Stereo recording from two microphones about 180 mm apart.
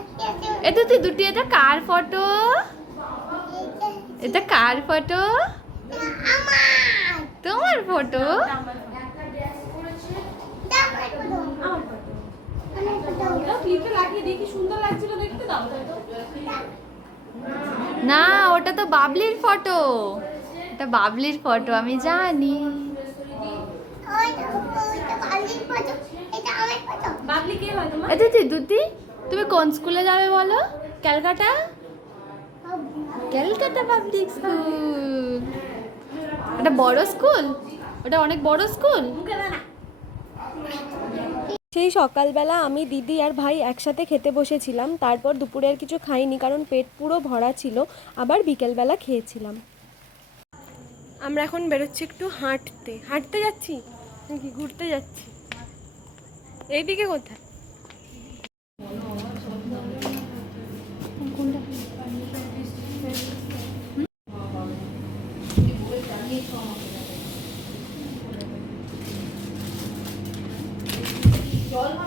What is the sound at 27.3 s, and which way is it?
A woman's voice, 10° right (ahead or behind).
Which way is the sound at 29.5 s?
15° right (ahead or behind).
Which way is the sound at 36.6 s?
15° right (ahead or behind).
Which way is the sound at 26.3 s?
5° right (ahead or behind).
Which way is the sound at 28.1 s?
10° left (ahead or behind).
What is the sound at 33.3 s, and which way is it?
A woman's voice, 25° right (ahead or behind).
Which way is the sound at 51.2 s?
5° right (ahead or behind).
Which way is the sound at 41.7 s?
35° left (ahead or behind).